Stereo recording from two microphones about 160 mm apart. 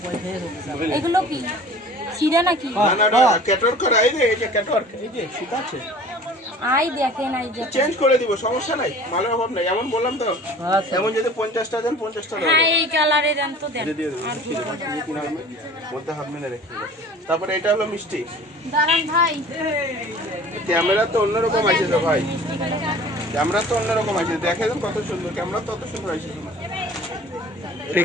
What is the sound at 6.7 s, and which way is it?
A woman's voice, 20° right (ahead or behind).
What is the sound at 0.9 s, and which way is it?
A woman's voice, 20° right (ahead or behind).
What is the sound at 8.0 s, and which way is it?
Speech, 45° left (ahead or behind).